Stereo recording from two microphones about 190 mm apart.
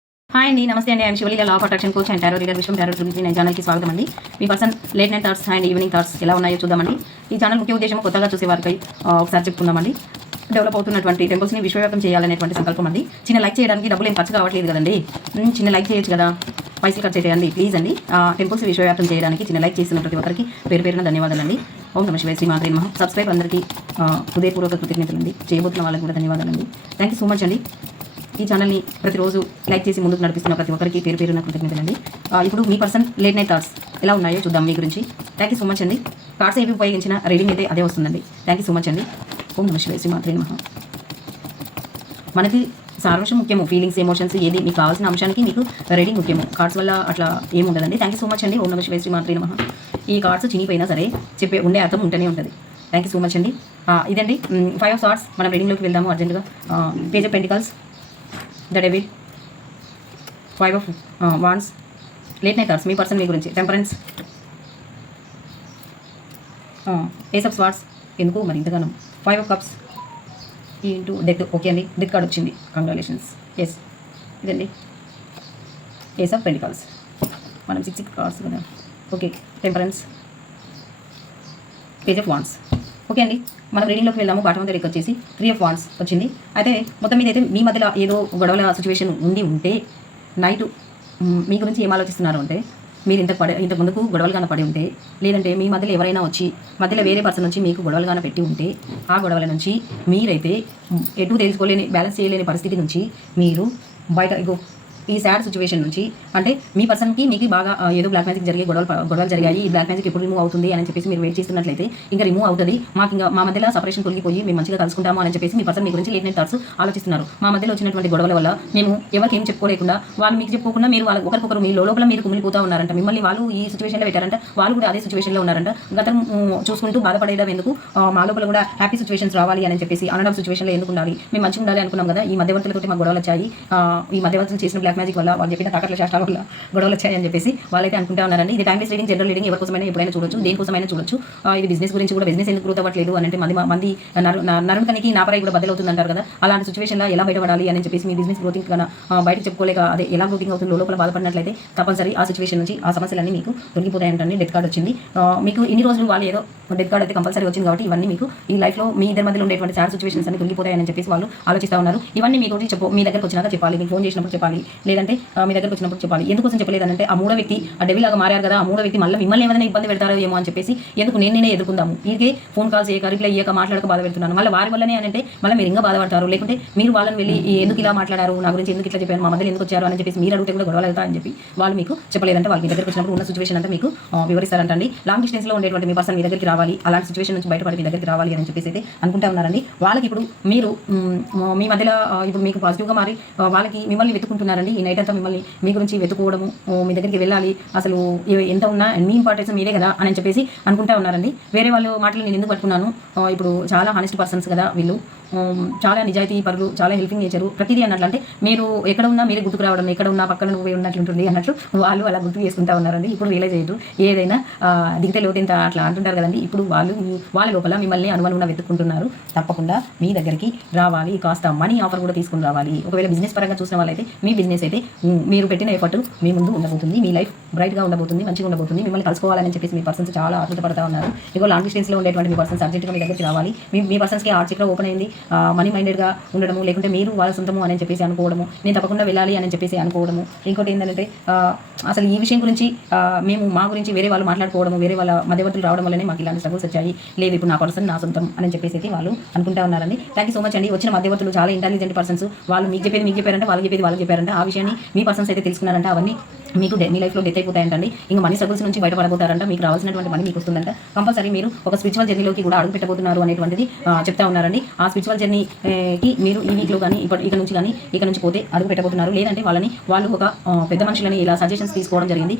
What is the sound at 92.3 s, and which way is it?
Speech, 15° left (ahead or behind).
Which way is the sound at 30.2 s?
15° left (ahead or behind).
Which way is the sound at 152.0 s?
15° left (ahead or behind).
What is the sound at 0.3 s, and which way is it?
Speech, 5° left (ahead or behind).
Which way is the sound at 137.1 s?
15° left (ahead or behind).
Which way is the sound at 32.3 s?
15° left (ahead or behind).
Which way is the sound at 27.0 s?
10° left (ahead or behind).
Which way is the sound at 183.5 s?
15° left (ahead or behind).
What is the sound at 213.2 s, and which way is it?
Speech, 15° left (ahead or behind).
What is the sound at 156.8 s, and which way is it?
A woman's voice, 15° left (ahead or behind).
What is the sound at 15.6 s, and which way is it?
Speech, 10° left (ahead or behind).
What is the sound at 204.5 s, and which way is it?
Speech, 15° left (ahead or behind).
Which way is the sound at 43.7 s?
10° left (ahead or behind).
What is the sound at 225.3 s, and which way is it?
Speech, 15° left (ahead or behind).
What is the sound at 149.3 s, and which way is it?
Speech, 20° left (ahead or behind).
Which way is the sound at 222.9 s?
15° left (ahead or behind).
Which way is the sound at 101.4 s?
10° left (ahead or behind).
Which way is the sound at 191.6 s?
15° left (ahead or behind).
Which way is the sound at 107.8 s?
15° left (ahead or behind).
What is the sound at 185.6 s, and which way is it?
A woman's voice, 15° left (ahead or behind).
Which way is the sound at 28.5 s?
15° left (ahead or behind).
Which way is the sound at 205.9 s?
15° left (ahead or behind).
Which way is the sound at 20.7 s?
10° left (ahead or behind).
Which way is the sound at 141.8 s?
15° left (ahead or behind).